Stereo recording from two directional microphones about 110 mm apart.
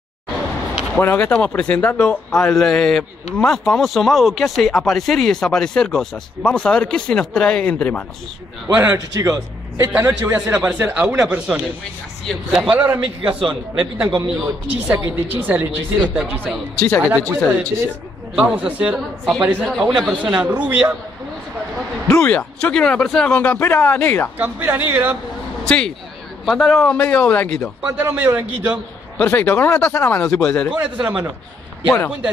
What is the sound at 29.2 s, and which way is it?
Speech, 15° left (ahead or behind).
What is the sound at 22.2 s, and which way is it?
Speech, 10° left (ahead or behind).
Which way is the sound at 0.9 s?
15° left (ahead or behind).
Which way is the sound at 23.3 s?
15° left (ahead or behind).